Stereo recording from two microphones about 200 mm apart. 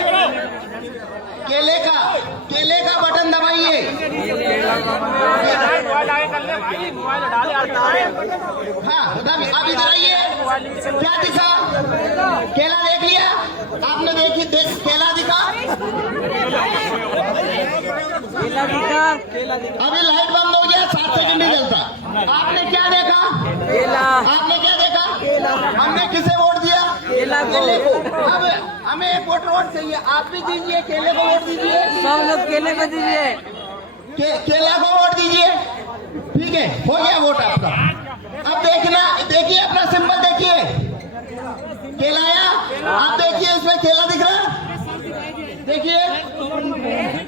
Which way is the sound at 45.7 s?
60° right (ahead or behind).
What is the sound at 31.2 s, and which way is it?
Speech, 30° left (ahead or behind).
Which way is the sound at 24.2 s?
60° right (ahead or behind).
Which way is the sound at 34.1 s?
60° right (ahead or behind).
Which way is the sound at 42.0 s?
60° right (ahead or behind).